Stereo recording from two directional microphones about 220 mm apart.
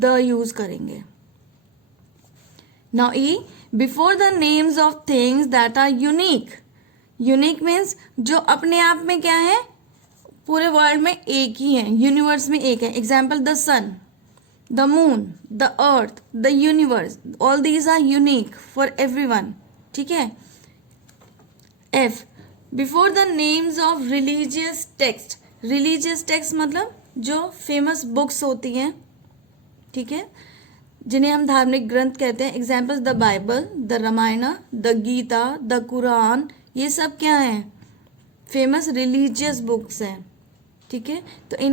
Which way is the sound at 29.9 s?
50° right (ahead or behind).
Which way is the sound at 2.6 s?
50° right (ahead or behind).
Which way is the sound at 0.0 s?
45° right (ahead or behind).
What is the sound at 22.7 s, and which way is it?
A woman's voice, 50° right (ahead or behind).